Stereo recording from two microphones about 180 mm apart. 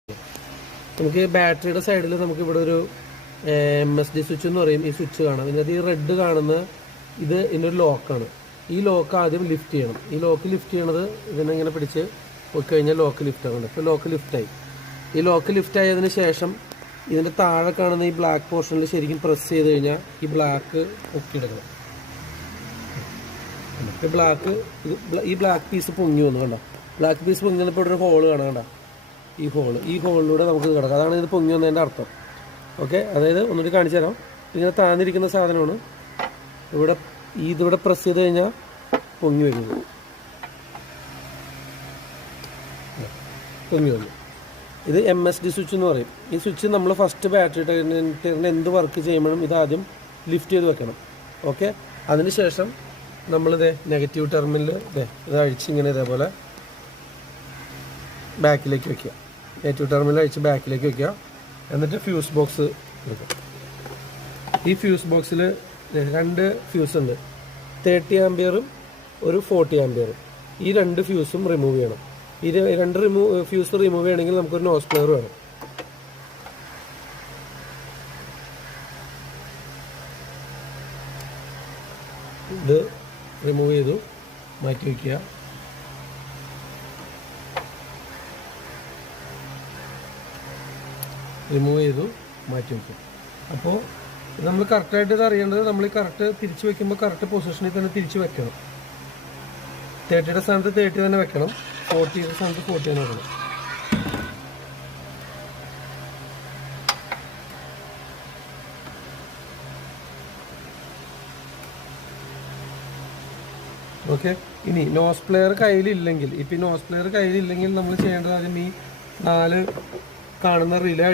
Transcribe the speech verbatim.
നമുക്ക് ബാറ്ററിയുടെ സൈഡിൽ നമുക്ക് ഇവിടെ ഒരു എം എസ് ഡി സ്വിച്ച് എന്ന് പറയും, ഈ സ്വിച്ച് കാണാം. ഇതിനകത്ത് ഈ റെഡ് കാണുന്ന ഇത് ഇതിനൊരു ലോക്കാണ്. ഈ ലോക്ക് ആദ്യം ലിഫ്റ്റ് ചെയ്യണം. ഈ ലോക്ക് ലിഫ്റ്റ് ചെയ്യണത് ഇതിനെങ്ങനെ പിടിച്ച് പോയി കഴിഞ്ഞാൽ ലോക്ക് ലിഫ്റ്റ് ആകുന്നുണ്ട്. ഇപ്പോൾ ലോക്ക് ലിഫ്റ്റായി. ഈ ലോക്ക് ലിഫ്റ്റ് ആയതിനു ശേഷം ഇതിൻ്റെ താഴെ കാണുന്ന ഈ ബ്ലാക്ക് പോർഷനിൽ ശരിക്കും പ്രസ് ചെയ്ത് കഴിഞ്ഞാൽ ഈ ബ്ലാക്ക് പൊക്കിയെടുക്കണം. ഈ ബ്ലാക്ക് ഇത് ഈ ബ്ലാക്ക് പീസ് പൊങ്ങി വന്നു കണ്ടോ. ബ്ലാക്ക് പീസ് പൊങ്ങി വന്നപ്പോൾ ഇവിടെ ഒരു ഹോള് കാണാം കണ്ടോ. ഈ ഹോള് ഈ ഹോളിലൂടെ നമുക്ക് ഇത് കിടക്കാം. അതാണ് ഇത് പൊങ്ങി വന്നതിൻ്റെ അർത്ഥം. ഓക്കെ, അതായത് ഒന്നുകൂടി കാണിച്ചു തരാം. ഇങ്ങനെ താന്നിരിക്കുന്ന സാധനമാണ്. ഇവിടെ ഈ ഇതിവിടെ പ്രസ് ചെയ്ത് കഴിഞ്ഞാൽ പൊങ്ങി വരുന്നത്. പൊങ്ങി വന്നു. ഇത് എം എസ് ഡി സ്വിച്ച് എന്ന് പറയും. ഈ സ്വിച്ച് നമ്മൾ ഫസ്റ്റ് ബാറ്ററി ടയറിന് എന്ത് വർക്ക് ചെയ്യുമ്പോഴും ഇതാദ്യം ലിഫ്റ്റ് ചെയ്ത് വെക്കണം. ഓക്കെ, അതിനുശേഷം നമ്മളിത് നെഗറ്റീവ് ടെർമിനൽ ഇതേ ഇത് അഴിച്ച് ഇങ്ങനെ ഇതേപോലെ ബാക്കിലേക്ക് വെക്കുക. നെഗറ്റീവ് ടെർമിനൽ അഴിച്ച് ബാക്കിലേക്ക് വെക്കുക. എന്നിട്ട് ഫ്യൂസ് ബോക്സ് എടുക്കുക. ഈ ഫ്യൂസ് ബോക്സിൽ രണ്ട് ഫ്യൂസ് ഉണ്ട്, തേർട്ടി ആംപിയറും ഒരു ഫോർട്ടി ആംപിയറും. ഈ രണ്ട് ഫ്യൂസും റിമൂവ് ചെയ്യണം. ഈ രണ്ട് റിമൂവ് ഫ്യൂസ് റിമൂവ് ചെയ്യണമെങ്കിൽ നമുക്കൊരു നോസ് പ്ലെയർ വേണം. ഇത് റിമൂവ് ചെയ്തു മാറ്റി വയ്ക്കുക. റിമൂവ് ചെയ്തു മാറ്റി വയ്ക്കും. അപ്പോൾ നമ്മൾ കറക്റ്റായിട്ട് ഇത് അറിയേണ്ടത് നമ്മൾ ഈ കറക്റ്റ് തിരിച്ച് വെക്കുമ്പോൾ കറക്റ്റ് പൊസിഷനിൽ തന്നെ തിരിച്ച് വെക്കണം. തേർട്ടിയുടെ സ്ഥാനത്ത് തേർട്ടി തന്നെ വെക്കണം, ഫോർട്ടിയുടെ സ്ഥാനത്ത് ഫോർട്ടി തന്നെ വെക്കണം. ഓക്കെ, ഇനി നോസ് പ്ലെയർ കയ്യിലില്ലെങ്കിൽ, ഇപ്പം ഈ നോസ് പ്ലെയർ കയ്യിലില്ലെങ്കിൽ നമ്മൾ ചെയ്യേണ്ടത് ആദ്യം ഈ നാല് കാണുന്ന റിലേ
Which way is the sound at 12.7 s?
5° left (ahead or behind).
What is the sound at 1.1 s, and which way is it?
Speech, 50° left (ahead or behind).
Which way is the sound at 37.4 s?
35° left (ahead or behind).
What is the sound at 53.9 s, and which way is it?
Speech, 40° left (ahead or behind).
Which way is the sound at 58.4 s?
20° left (ahead or behind).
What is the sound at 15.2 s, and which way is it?
Speech, 30° left (ahead or behind).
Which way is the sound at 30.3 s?
40° left (ahead or behind).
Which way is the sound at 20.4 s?
55° left (ahead or behind).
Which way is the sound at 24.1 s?
50° left (ahead or behind).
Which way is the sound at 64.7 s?
65° left (ahead or behind).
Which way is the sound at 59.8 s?
10° left (ahead or behind).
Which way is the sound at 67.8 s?
45° left (ahead or behind).